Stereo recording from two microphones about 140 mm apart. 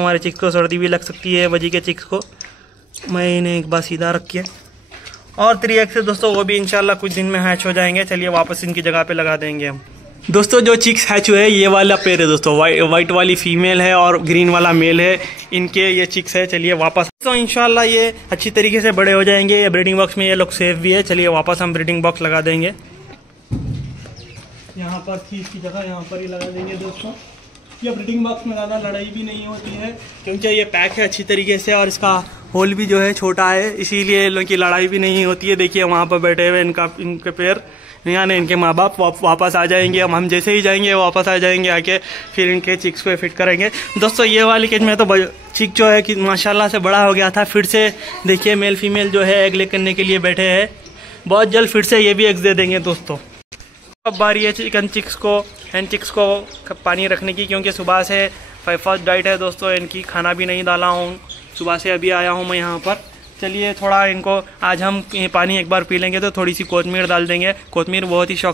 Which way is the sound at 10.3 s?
5° right (ahead or behind).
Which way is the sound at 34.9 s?
25° right (ahead or behind).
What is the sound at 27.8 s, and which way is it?
Speech, 35° left (ahead or behind).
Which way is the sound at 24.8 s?
80° left.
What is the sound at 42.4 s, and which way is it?
Speech, 15° left (ahead or behind).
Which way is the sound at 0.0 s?
10° right (ahead or behind).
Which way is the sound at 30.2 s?
80° left.